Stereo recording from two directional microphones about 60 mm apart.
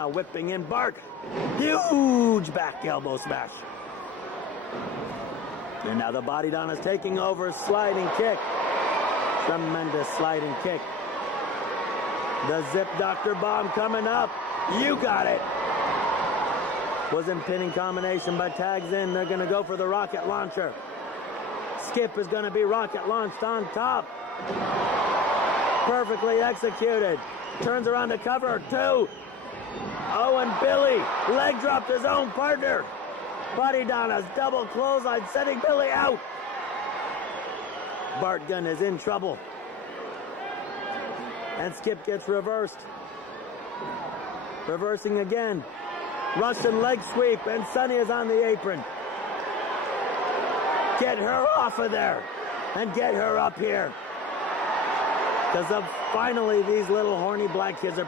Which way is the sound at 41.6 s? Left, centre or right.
Left.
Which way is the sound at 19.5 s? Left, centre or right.
Left.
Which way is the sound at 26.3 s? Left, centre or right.
Left.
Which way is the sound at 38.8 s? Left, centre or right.
Left.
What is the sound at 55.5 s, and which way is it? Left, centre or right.
A man's voice, left.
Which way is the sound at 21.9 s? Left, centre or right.
Left.